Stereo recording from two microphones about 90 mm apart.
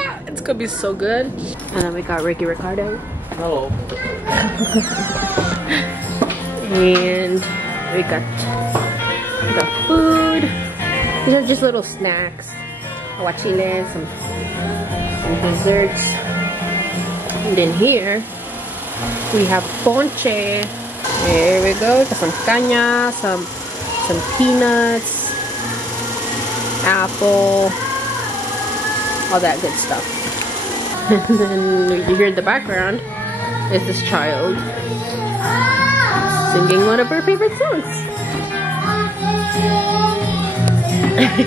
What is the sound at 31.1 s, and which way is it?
Speech, 25° right (ahead or behind).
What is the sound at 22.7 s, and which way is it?
Speech, 10° left (ahead or behind).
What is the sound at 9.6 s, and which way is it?
Music, 20° right (ahead or behind).